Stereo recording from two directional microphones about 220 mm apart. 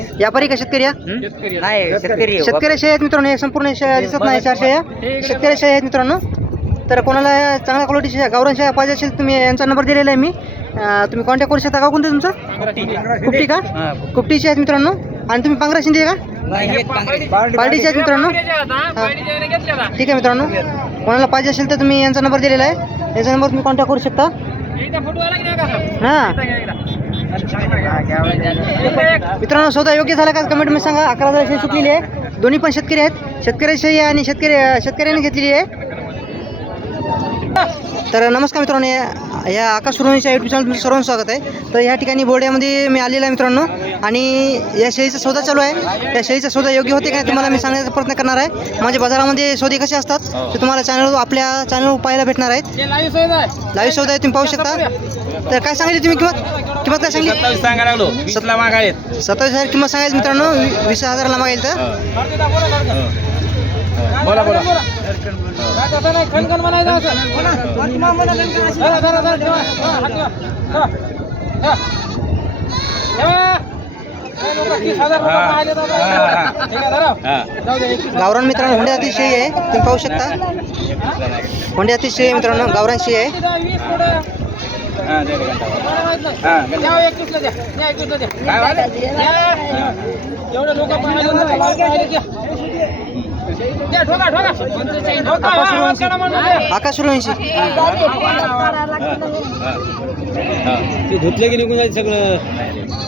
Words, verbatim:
व्यापारी का शेतकरी नाही शेतकरी शेतकरी शेळ्या आहेत मित्रांनो. संपूर्ण शेळ्या दिसत नाही चार शेळ्या शेतकरी शेळ्या आहेत मित्रांनो. तर कोणाला चांगल्या क्वालिटीच्या गावरान शेळ्या पाहिजे असेल तुम्ही यांचा नंबर दिलेला आहे मी, तुम्ही कॉन्टॅक्ट करू शकता. का कोणतं तुमचं कुपटी का कुपटीचे आहेत मित्रांनो. आणि तुम्ही पांघरा शिंदे का पार्टीचे आहेत मित्रांनो. ठीक आहे मित्रांनो, कोणाला पाहिजे असेल तर तुम्ही यांचा नंबर दिलेला आहे, याचा नंबर तुम्ही कॉन्टॅक्ट करू शकता. हां मित्रांनो, सौदा योग्य झाला का कमेंटमध्ये सांगा. अकरा हजार शेळी सुटलेली आहे, दोन्ही पण शेतकरी आहेत, शेतकरी शेळी आणि शेतकरी शेतकऱ्यांनी घेतलेली आहे. तर नमस्कार मित्रांनो, या आकाश सुरवणीच्या यूट्यूब चॅनल तुमचं सर्वांचं स्वागत आहे. तर या ठिकाणी बोर्ड्यामध्ये मी आलेला आहे मित्रांनो, आणि या शेळीचा सौदा चालू आहे. या शेळीचा सौदा योग्य होते का तुम्हाला मी सांगण्याचा प्रयत्न करणार आहे. माझ्या बाजारामध्ये सौदे कसे असतात ते तुम्हाला चॅनल आपल्या चॅनलवर पाहायला भेटणार आहेत. लाईव्ह सौदा आहे, तुम्ही पाहू शकता. तर काय सांगितली तुम्ही किंमत किंमत काय सांगितली? सत्तावीस हजार किंमत सांगायची मित्रांनो, वीस हजाराला मागायला. तर बोला बोला गावरान मित्रांनो, हुंडे हाती शेळी आहे, तुम्ही पाहू शकता. हुंडे हाती शेळी मित्रांनो, गावरान शेळी आहे. आकाश सुरवंशी धुतले की निघून जायचं सगळं.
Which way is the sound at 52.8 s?
15° left (ahead or behind).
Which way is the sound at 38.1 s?
5° right (ahead or behind).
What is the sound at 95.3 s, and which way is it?
Speech, 5° right (ahead or behind).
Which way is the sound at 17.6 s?
5° left (ahead or behind).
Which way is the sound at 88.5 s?
10° right (ahead or behind).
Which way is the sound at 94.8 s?
20° left (ahead or behind).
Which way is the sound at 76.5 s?
5° left (ahead or behind).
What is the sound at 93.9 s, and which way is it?
Speech, 15° left (ahead or behind).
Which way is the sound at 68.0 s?
35° left (ahead or behind).